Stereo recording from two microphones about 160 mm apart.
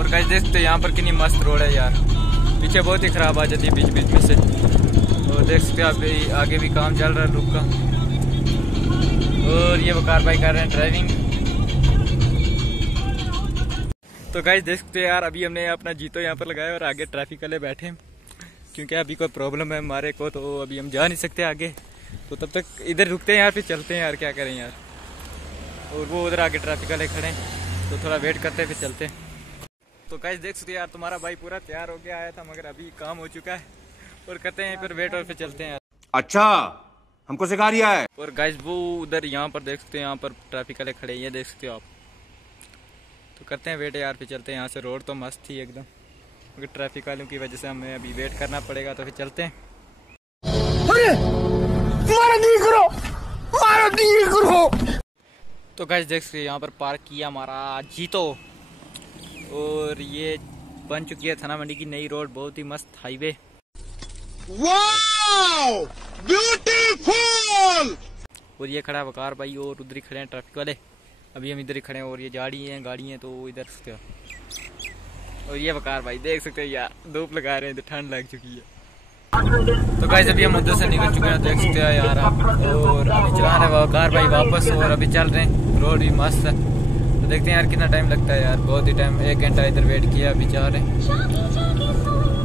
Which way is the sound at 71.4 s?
5° right (ahead or behind).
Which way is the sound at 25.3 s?
40° right (ahead or behind).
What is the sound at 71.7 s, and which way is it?
Speech, 10° left (ahead or behind).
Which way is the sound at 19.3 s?
20° left (ahead or behind).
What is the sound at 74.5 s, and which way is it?
Bird, 90° left.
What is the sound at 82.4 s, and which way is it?
Speech, 20° left (ahead or behind).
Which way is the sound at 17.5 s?
10° right (ahead or behind).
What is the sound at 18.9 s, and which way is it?
Speech, 35° left (ahead or behind).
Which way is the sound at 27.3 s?
35° right (ahead or behind).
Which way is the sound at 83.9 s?
Centre (ahead or behind).